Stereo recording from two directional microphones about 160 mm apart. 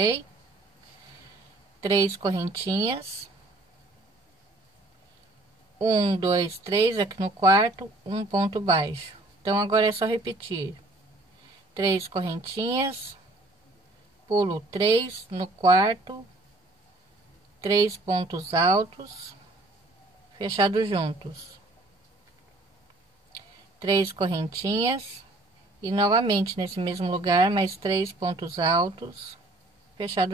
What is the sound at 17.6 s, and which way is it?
Speech, 20° right (ahead or behind).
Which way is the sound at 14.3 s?
25° right (ahead or behind).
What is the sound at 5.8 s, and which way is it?
Speech, 25° right (ahead or behind).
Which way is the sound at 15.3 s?
25° right (ahead or behind).